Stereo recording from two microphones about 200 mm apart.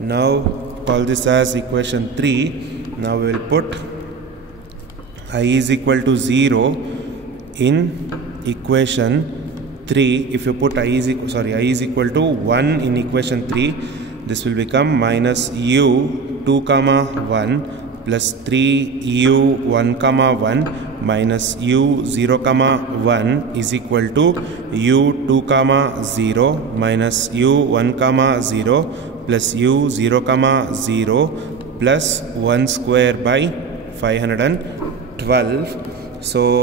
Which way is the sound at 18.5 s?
65° right (ahead or behind).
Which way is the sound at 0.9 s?
65° right (ahead or behind).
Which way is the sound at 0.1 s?
55° right (ahead or behind).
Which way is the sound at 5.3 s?
60° right (ahead or behind).